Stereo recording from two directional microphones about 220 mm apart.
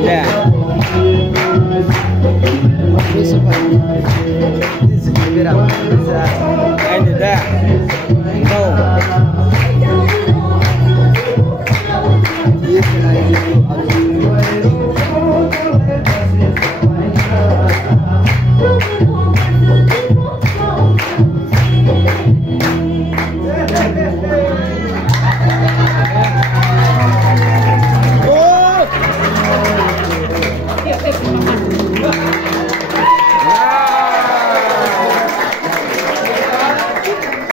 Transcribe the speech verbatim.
Yeah. This is give it up. This uh, and that. No.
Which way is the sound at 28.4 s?
40° right (ahead or behind).